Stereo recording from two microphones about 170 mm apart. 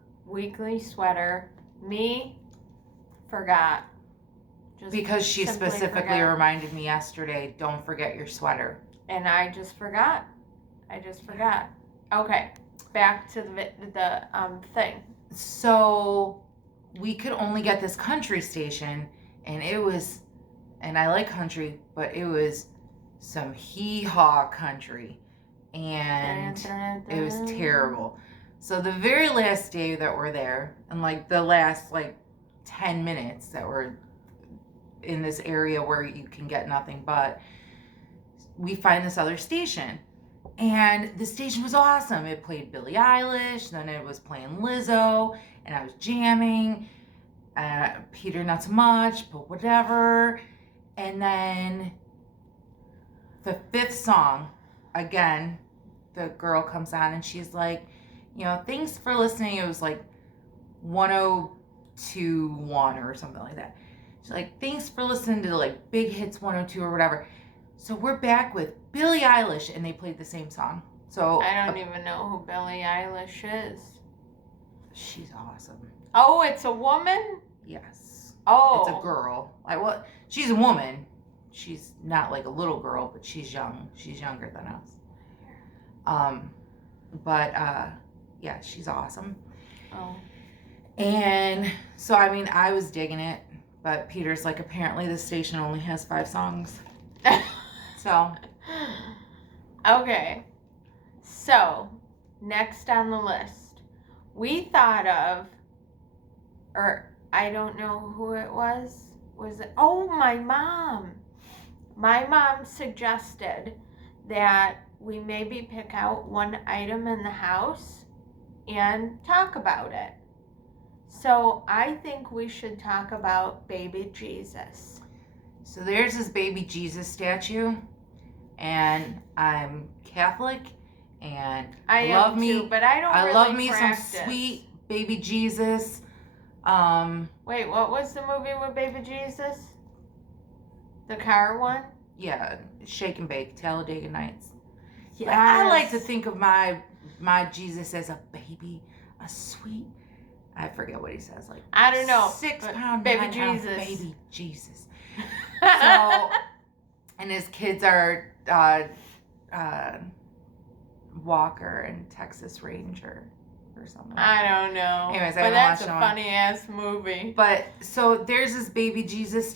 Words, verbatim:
weekly sweater. Me, forgot. Just because she specifically forgot. reminded me yesterday, don't forget your sweater. And I just forgot. I just forgot. Okay, back to the the um thing. So we could only get this country station, and it was, and I like country, but it was some hee-haw country, and dun, dun, dun. It was terrible. So the very last day that we're there, and like the last like ten minutes that we're in this area where you can get nothing but, we find this other station. And the station was awesome. It played Billie Eilish, then it was playing Lizzo, and I was jamming. Uh, Peter, not so much, but whatever. And then the fifth song, again, the girl comes on and she's like, you know, thanks for listening. It was like one oh two point one or something like that. She's like, thanks for listening to like Big Hits one oh two or whatever. So we're back with Billie Eilish, and they played the same song. So I don't uh, even know who Billie Eilish is. She's awesome. Oh, it's a woman? Yes. Oh. It's a girl. Like, well, she's a woman. She's not like a little girl, but she's young. She's younger than us. Um, but uh, yeah, she's awesome. Oh. And so, I mean, I was digging it, but Peter's like, apparently this station only has five songs. So, okay, so next on the list, we thought of, or I don't know who it was, was it, oh, my mom. My mom suggested that we maybe pick out one item in the house and talk about it. So I think we should talk about baby Jesus. So there's this baby Jesus statue, and I'm Catholic, and I love me. Too, but I don't. I really love me practice. some sweet baby Jesus. Um, Wait, what was the movie with baby Jesus? The car one? Yeah, Shake and Bake, Talladega Nights. Yes. But I like to think of my my Jesus as a baby, a sweet. I forget what he says. Like I don't know. Six pound baby Jesus. Pound baby Jesus. So, and his kids are uh, uh, Walker and Texas Ranger or something. I don't know. Anyways, I but that's a funny ass movie. But so there's this baby Jesus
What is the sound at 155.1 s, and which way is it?
Laughter, 50° left (ahead or behind).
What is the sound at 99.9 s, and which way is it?
A woman's voice, 45° left (ahead or behind).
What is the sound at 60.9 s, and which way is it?
Speech, 50° left (ahead or behind).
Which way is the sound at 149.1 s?
45° left (ahead or behind).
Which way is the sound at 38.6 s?
45° left (ahead or behind).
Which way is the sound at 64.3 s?
50° left (ahead or behind).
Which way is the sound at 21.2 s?
50° left (ahead or behind).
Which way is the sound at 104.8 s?
55° left (ahead or behind).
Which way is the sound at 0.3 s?
45° left (ahead or behind).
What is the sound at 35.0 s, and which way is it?
A woman's voice, 45° left (ahead or behind).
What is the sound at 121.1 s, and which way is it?
A woman's voice, 45° left (ahead or behind).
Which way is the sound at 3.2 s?
50° left (ahead or behind).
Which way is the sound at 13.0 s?
50° left (ahead or behind).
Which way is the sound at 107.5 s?
45° left (ahead or behind).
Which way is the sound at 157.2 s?
50° left (ahead or behind).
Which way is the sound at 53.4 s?
45° left (ahead or behind).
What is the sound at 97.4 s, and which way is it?
Gasp, 55° left (ahead or behind).